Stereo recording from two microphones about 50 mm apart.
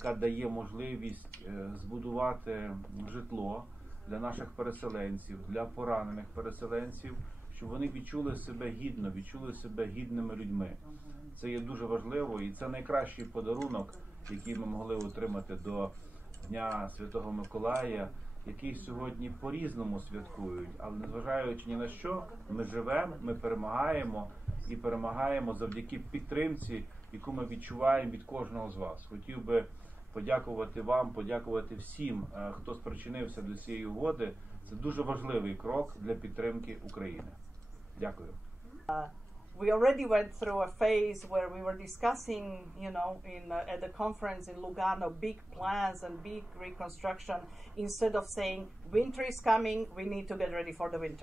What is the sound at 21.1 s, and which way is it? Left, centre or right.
Speech, right.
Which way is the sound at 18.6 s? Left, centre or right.
Right.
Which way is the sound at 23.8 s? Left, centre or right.
Right.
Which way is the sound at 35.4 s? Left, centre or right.
Right.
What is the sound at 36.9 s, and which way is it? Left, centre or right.
Speech, right.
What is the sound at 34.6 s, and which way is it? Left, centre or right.
A man's voice, right.